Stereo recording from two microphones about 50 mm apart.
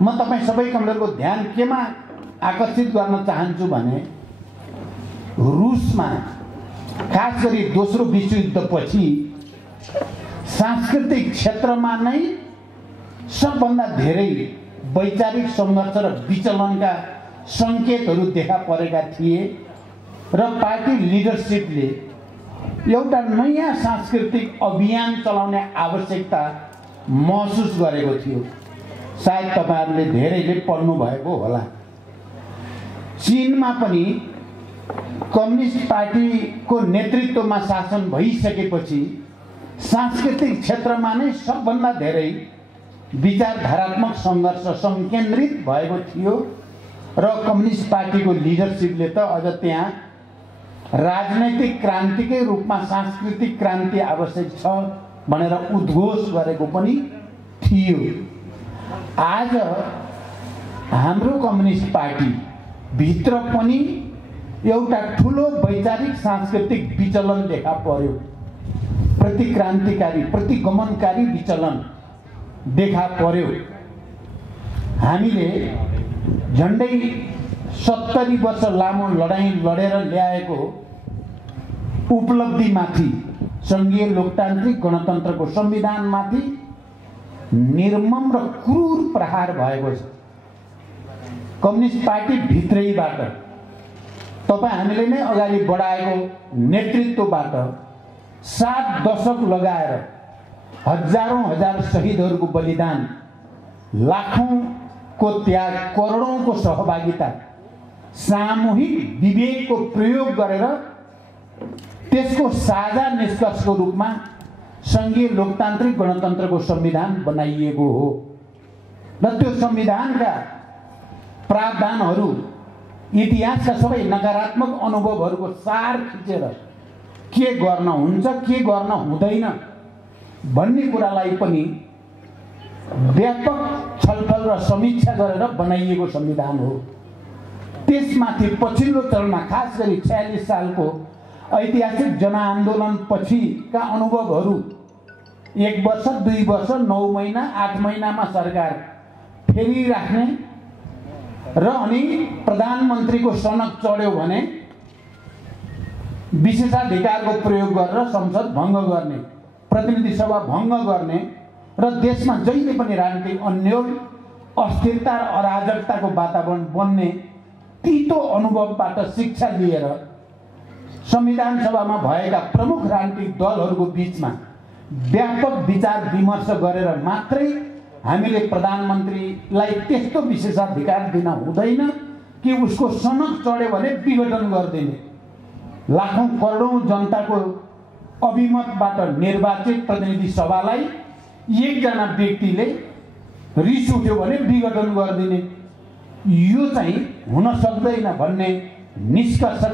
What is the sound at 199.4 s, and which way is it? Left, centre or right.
Speech, right.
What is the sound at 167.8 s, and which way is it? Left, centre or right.
A man's voice, centre.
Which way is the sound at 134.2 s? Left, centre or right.
Centre.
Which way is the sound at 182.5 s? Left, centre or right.
Centre.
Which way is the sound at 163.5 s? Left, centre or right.
Centre.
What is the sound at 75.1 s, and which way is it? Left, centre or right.
A man's voice, centre.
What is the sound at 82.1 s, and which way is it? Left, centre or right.
A man's voice, centre.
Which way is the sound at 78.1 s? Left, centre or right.
Centre.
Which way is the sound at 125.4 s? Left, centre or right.
Right.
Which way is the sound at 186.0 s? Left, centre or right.
Centre.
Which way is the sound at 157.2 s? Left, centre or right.
Centre.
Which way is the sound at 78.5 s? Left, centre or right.
Centre.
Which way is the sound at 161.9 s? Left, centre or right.
Centre.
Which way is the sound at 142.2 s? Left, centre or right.
Centre.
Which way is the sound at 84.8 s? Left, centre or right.
Centre.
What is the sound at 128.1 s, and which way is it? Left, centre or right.
A man's voice, centre.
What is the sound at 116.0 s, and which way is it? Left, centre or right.
Speech, right.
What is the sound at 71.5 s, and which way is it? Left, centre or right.
A man's voice, centre.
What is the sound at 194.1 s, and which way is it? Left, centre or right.
A man's voice, centre.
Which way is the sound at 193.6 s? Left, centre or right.
Right.